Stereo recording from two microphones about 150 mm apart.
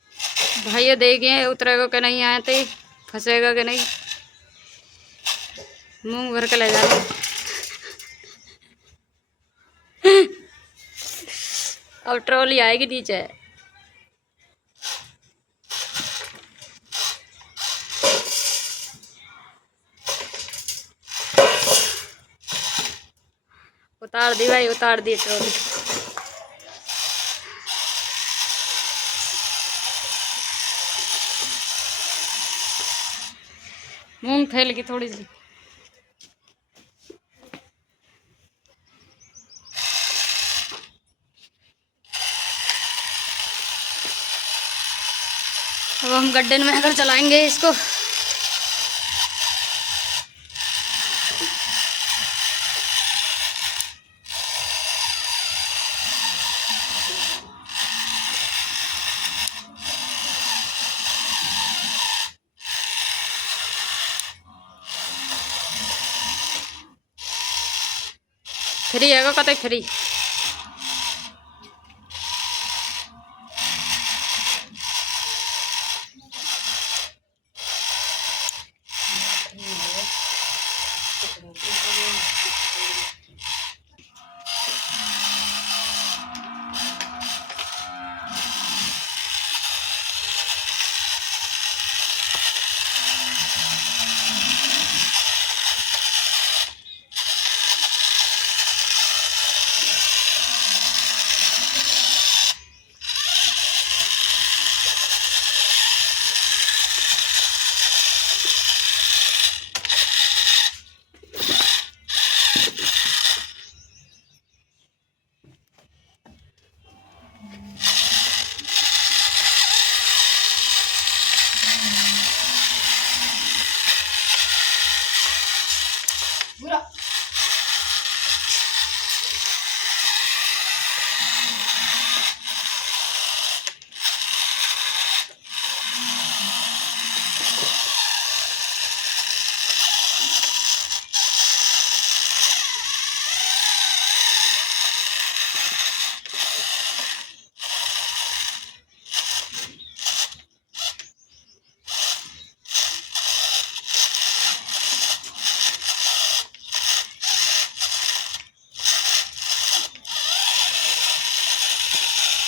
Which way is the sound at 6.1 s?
Centre (ahead or behind).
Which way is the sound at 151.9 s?
20° right (ahead or behind).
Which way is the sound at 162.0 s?
15° right (ahead or behind).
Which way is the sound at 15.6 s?
20° right (ahead or behind).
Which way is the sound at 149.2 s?
20° right (ahead or behind).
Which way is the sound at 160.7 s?
20° right (ahead or behind).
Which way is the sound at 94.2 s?
20° right (ahead or behind).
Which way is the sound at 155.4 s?
20° right (ahead or behind).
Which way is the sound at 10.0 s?
5° right (ahead or behind).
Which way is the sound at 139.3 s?
20° right (ahead or behind).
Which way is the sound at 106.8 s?
55° right (ahead or behind).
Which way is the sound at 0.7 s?
5° right (ahead or behind).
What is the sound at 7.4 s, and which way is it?
Dog, centre (ahead or behind).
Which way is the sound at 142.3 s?
20° right (ahead or behind).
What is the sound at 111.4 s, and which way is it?
Ratchet, 15° right (ahead or behind).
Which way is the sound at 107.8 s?
15° right (ahead or behind).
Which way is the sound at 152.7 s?
20° right (ahead or behind).